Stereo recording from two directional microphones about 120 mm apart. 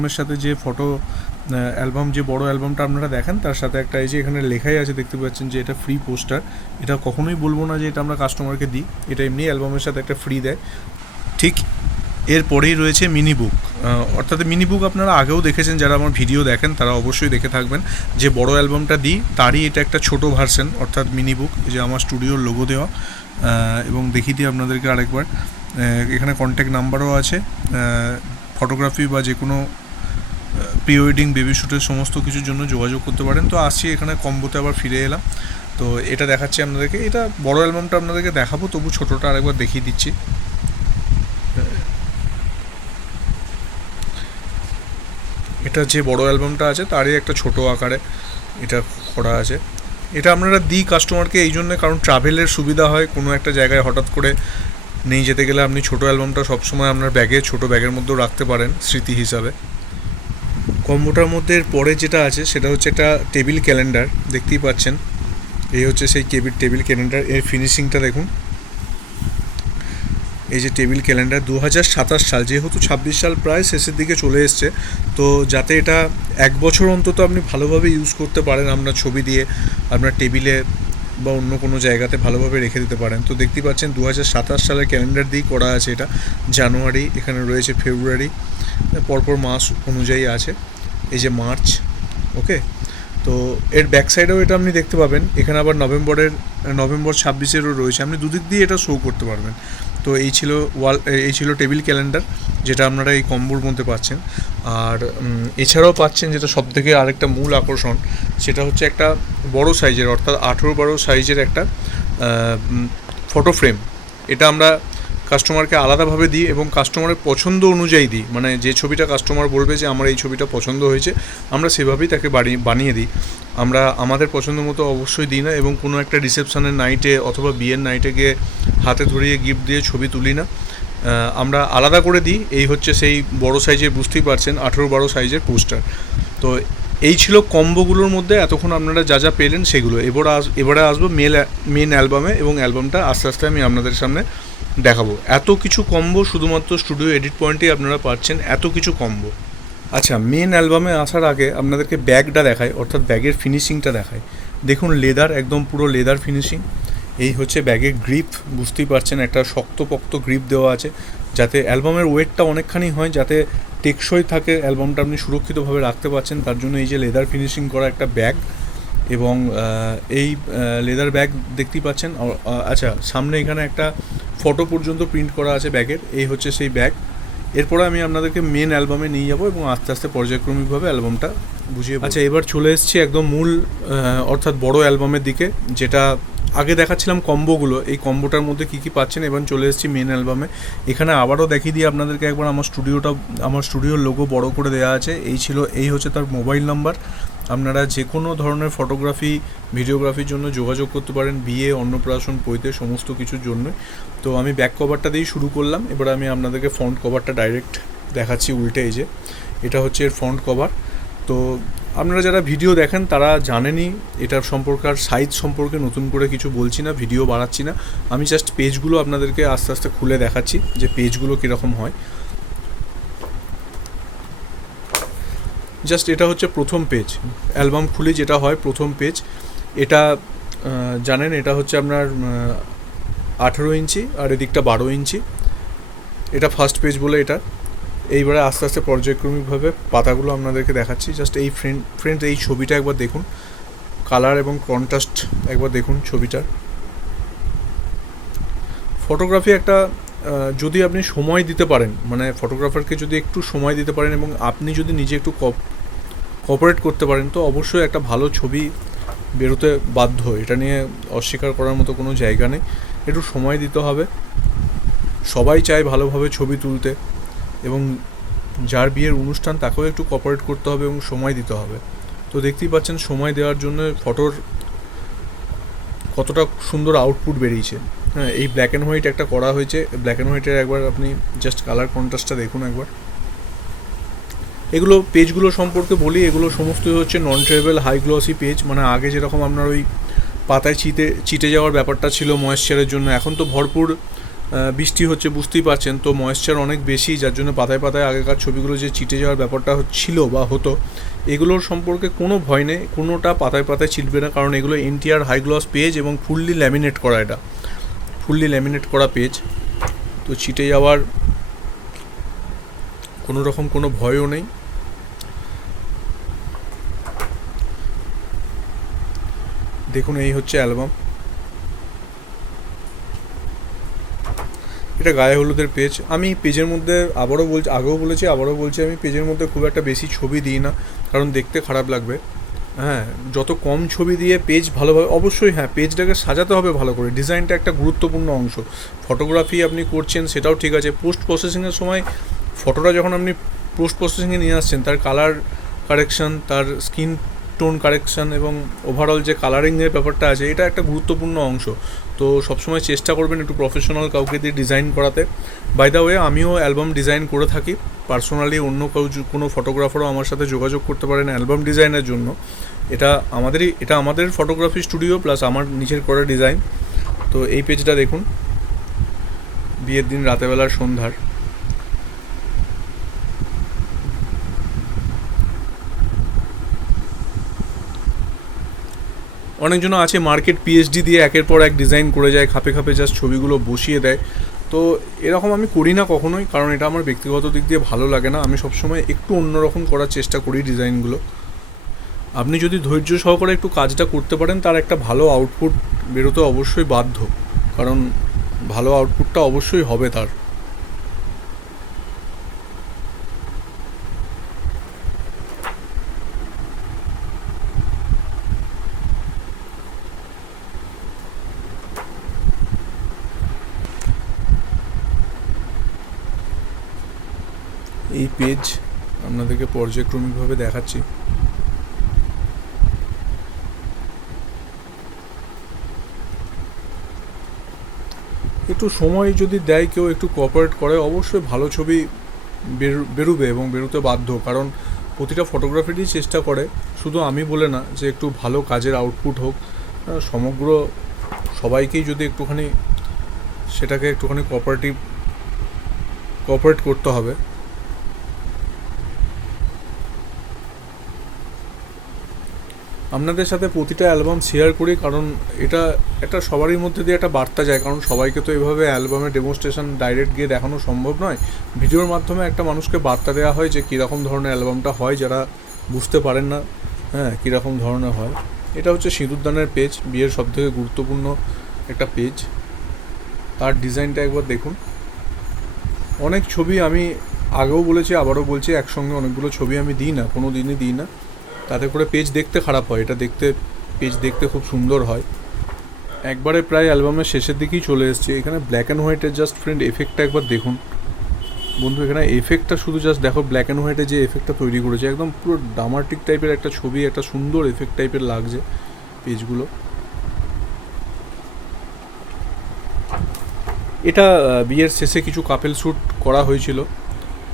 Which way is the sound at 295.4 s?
Centre (ahead or behind).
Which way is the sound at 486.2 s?
10° right (ahead or behind).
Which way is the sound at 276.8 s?
10° left (ahead or behind).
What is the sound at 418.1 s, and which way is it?
Speech, 20° right (ahead or behind).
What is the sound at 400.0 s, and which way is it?
A man's voice, centre (ahead or behind).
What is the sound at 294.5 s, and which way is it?
Speech, 20° right (ahead or behind).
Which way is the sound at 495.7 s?
35° right (ahead or behind).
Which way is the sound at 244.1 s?
10° left (ahead or behind).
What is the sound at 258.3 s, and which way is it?
Speech, 15° right (ahead or behind).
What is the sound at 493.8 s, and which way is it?
Speech, 25° right (ahead or behind).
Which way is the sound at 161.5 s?
Centre (ahead or behind).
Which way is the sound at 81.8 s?
5° left (ahead or behind).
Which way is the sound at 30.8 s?
5° left (ahead or behind).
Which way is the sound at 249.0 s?
5° left (ahead or behind).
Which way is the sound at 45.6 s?
Centre (ahead or behind).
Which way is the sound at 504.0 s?
15° right (ahead or behind).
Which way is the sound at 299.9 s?
Centre (ahead or behind).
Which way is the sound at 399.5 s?
15° right (ahead or behind).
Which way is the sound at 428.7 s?
15° right (ahead or behind).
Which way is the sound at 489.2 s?
10° right (ahead or behind).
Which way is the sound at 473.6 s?
5° left (ahead or behind).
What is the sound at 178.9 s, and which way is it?
A man's voice, 20° right (ahead or behind).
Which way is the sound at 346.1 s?
10° left (ahead or behind).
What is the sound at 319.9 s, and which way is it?
Speech, 5° left (ahead or behind).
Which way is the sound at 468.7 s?
5° right (ahead or behind).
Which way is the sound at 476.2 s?
10° left (ahead or behind).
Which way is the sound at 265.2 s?
Centre (ahead or behind).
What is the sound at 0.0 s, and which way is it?
Speech, centre (ahead or behind).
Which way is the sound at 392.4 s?
Centre (ahead or behind).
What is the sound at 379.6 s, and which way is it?
Speech, centre (ahead or behind).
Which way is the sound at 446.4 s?
5° left (ahead or behind).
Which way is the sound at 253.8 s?
5° left (ahead or behind).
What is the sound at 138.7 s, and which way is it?
Speech, 5° left (ahead or behind).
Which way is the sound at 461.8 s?
Centre (ahead or behind).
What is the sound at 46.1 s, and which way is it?
Speech, centre (ahead or behind).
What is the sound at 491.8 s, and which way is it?
Speech, 10° right (ahead or behind).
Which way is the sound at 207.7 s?
Centre (ahead or behind).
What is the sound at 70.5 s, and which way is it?
Speech, 5° left (ahead or behind).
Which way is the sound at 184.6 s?
Centre (ahead or behind).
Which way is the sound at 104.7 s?
Centre (ahead or behind).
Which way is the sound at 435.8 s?
15° right (ahead or behind).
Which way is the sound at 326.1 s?
10° left (ahead or behind).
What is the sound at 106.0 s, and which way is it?
Speech, 10° left (ahead or behind).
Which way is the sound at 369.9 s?
10° left (ahead or behind).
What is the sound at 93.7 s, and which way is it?
Speech, 10° left (ahead or behind).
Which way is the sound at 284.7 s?
5° right (ahead or behind).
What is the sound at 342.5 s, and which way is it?
Speech, 10° left (ahead or behind).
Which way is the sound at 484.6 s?
10° right (ahead or behind).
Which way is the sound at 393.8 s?
5° left (ahead or behind).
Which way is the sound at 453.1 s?
15° right (ahead or behind).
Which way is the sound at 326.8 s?
25° left (ahead or behind).